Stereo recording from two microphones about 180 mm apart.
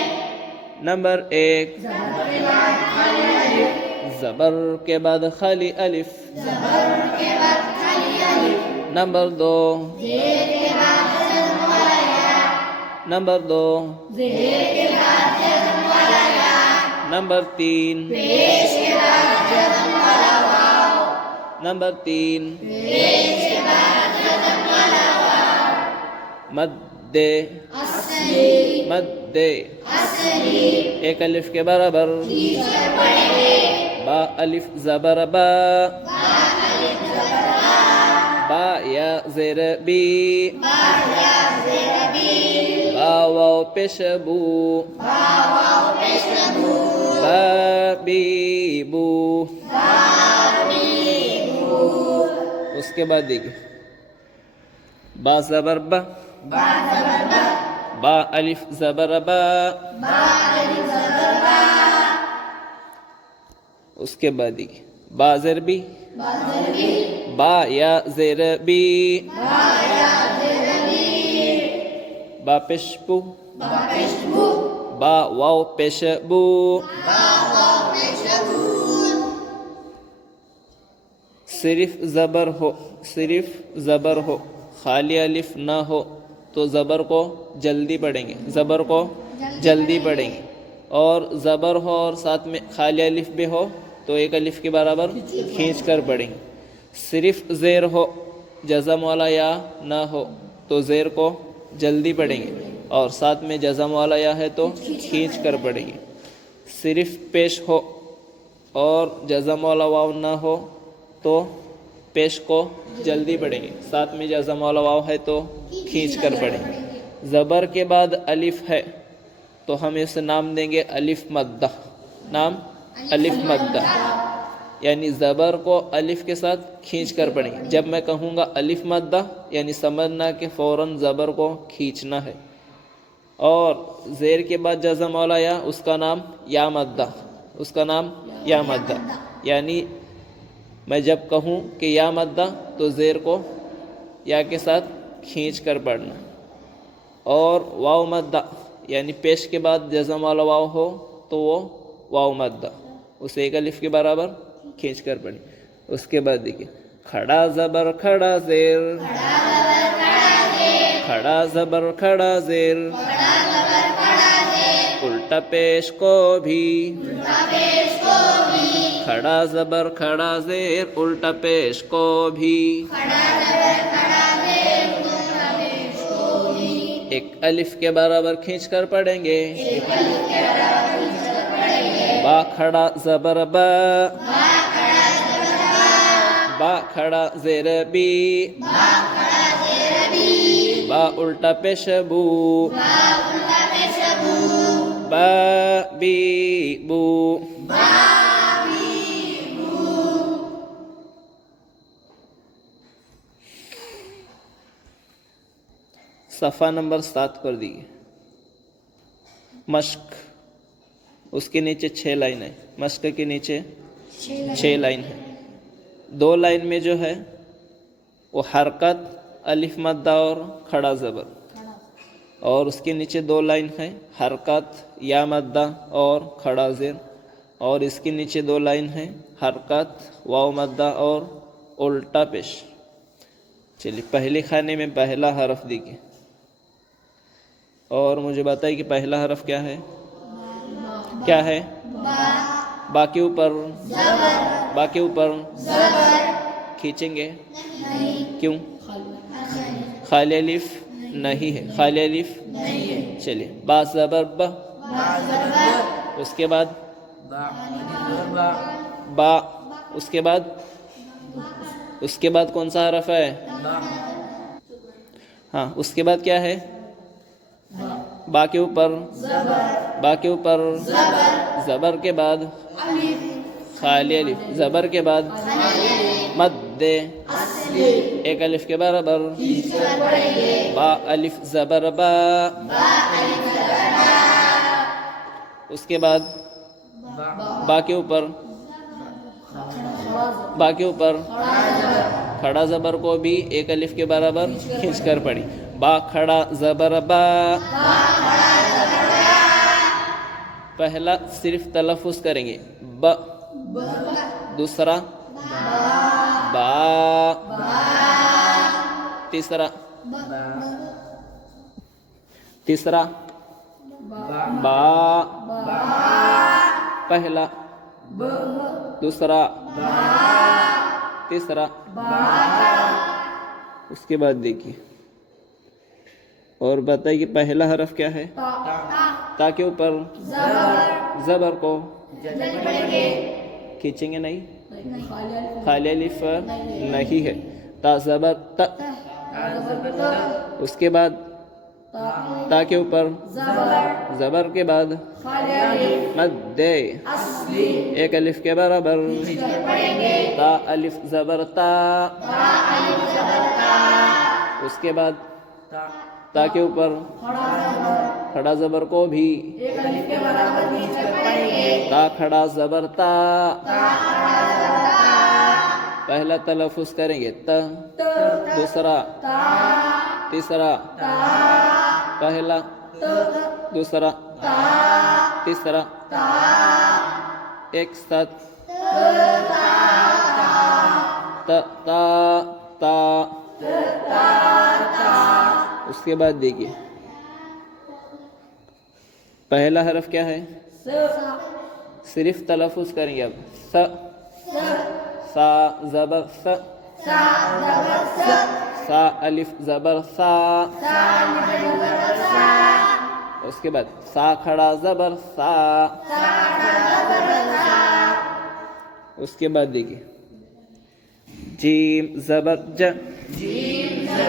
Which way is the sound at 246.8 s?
5° right (ahead or behind).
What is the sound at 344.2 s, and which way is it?
A man's voice, 45° left (ahead or behind).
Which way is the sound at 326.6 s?
30° left (ahead or behind).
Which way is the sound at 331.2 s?
45° left (ahead or behind).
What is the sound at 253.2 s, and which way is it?
A man's voice, 5° right (ahead or behind).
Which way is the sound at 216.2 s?
Centre (ahead or behind).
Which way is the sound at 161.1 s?
Centre (ahead or behind).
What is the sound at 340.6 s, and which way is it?
A man's voice, 45° left (ahead or behind).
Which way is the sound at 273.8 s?
5° right (ahead or behind).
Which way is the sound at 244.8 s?
Centre (ahead or behind).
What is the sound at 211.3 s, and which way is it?
Speech, 55° left (ahead or behind).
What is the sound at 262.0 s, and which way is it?
A man's voice, centre (ahead or behind).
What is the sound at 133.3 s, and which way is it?
A man's voice, 5° left (ahead or behind).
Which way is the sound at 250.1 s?
5° right (ahead or behind).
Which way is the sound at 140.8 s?
5° left (ahead or behind).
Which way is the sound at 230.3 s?
5° right (ahead or behind).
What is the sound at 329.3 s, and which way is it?
A man's voice, 45° left (ahead or behind).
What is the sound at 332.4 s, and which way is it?
Speech, 50° right (ahead or behind).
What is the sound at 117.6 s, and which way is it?
A man's voice, 5° left (ahead or behind).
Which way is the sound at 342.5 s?
45° left (ahead or behind).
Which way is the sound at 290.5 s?
Centre (ahead or behind).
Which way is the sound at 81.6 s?
5° left (ahead or behind).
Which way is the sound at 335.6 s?
45° left (ahead or behind).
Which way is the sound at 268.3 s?
5° left (ahead or behind).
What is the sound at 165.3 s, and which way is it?
Mantra, 5° left (ahead or behind).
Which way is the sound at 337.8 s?
45° left (ahead or behind).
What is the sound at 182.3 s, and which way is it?
Mantra, 5° right (ahead or behind).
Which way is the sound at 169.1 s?
Centre (ahead or behind).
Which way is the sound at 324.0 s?
35° left (ahead or behind).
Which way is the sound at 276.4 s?
Centre (ahead or behind).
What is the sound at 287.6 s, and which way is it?
A man's voice, centre (ahead or behind).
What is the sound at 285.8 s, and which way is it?
A man's voice, centre (ahead or behind).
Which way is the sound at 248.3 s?
5° right (ahead or behind).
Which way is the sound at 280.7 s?
5° right (ahead or behind).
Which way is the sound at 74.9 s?
5° left (ahead or behind).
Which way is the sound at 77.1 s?
50° left (ahead or behind).